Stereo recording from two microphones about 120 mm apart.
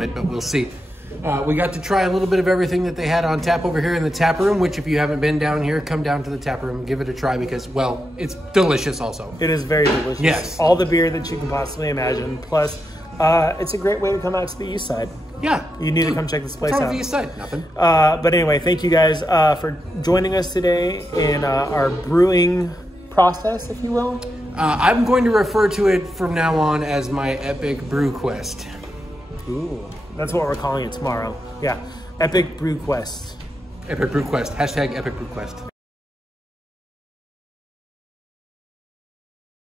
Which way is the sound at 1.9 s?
Centre (ahead or behind).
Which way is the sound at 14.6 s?
35° left (ahead or behind).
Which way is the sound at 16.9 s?
5° right (ahead or behind).